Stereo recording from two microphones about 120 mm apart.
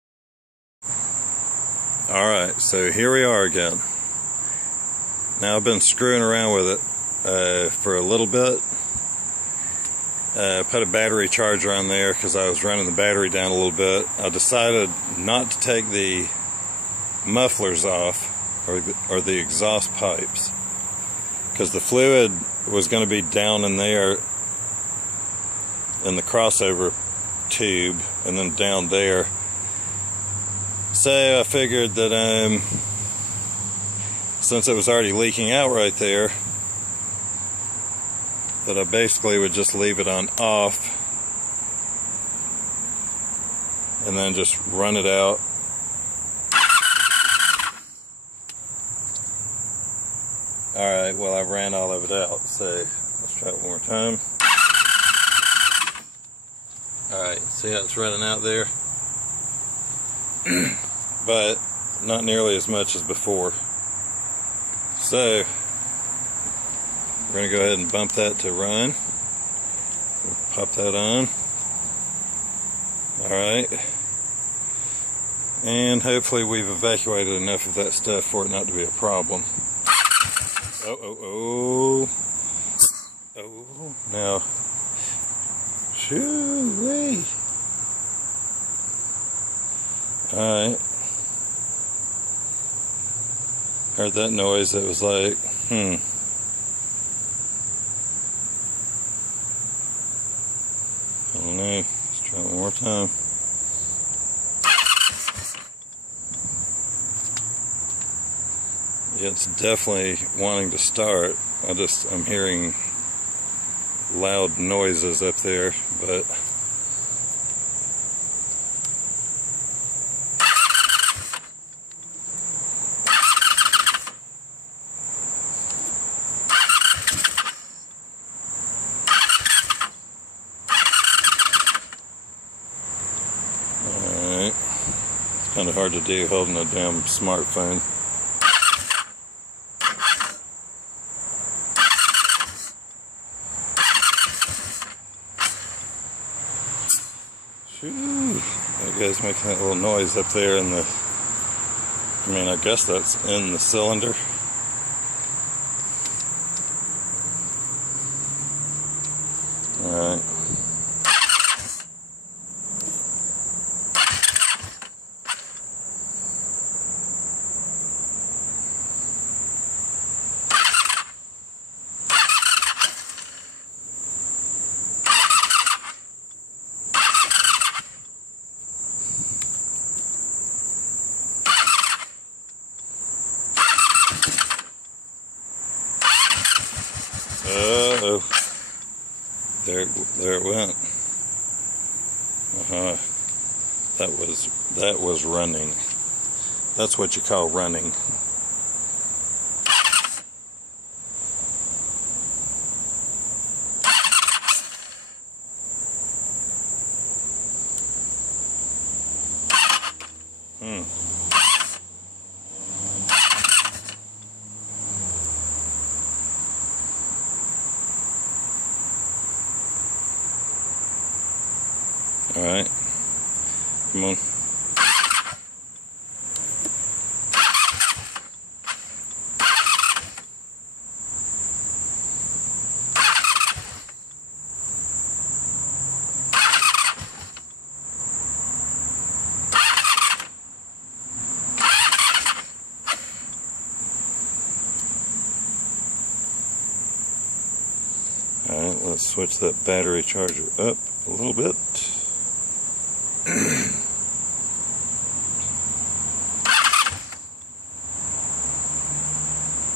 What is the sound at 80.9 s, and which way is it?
Speech, 5° left (ahead or behind).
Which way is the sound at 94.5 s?
5° right (ahead or behind).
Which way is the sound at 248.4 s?
5° left (ahead or behind).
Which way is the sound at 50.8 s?
5° left (ahead or behind).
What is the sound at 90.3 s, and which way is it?
Speech, centre (ahead or behind).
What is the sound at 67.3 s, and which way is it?
Speech, 10° left (ahead or behind).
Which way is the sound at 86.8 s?
10° left (ahead or behind).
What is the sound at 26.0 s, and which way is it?
Speech, 5° right (ahead or behind).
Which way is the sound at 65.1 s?
5° right (ahead or behind).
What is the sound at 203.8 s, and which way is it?
Vehicle, 30° right (ahead or behind).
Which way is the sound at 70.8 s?
10° left (ahead or behind).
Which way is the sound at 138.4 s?
25° right (ahead or behind).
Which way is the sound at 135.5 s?
5° right (ahead or behind).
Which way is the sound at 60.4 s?
10° right (ahead or behind).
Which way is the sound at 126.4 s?
30° right (ahead or behind).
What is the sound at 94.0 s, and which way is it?
Speech, centre (ahead or behind).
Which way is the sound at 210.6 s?
5° left (ahead or behind).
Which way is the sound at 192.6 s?
10° right (ahead or behind).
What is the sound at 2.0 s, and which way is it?
Speech, centre (ahead or behind).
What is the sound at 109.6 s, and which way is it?
Speech, centre (ahead or behind).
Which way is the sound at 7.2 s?
10° left (ahead or behind).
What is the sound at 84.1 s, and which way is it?
Speech, 10° left (ahead or behind).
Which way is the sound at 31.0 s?
Centre (ahead or behind).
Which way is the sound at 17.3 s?
5° right (ahead or behind).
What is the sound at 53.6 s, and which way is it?
Cricket, 10° left (ahead or behind).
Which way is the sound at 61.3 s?
Centre (ahead or behind).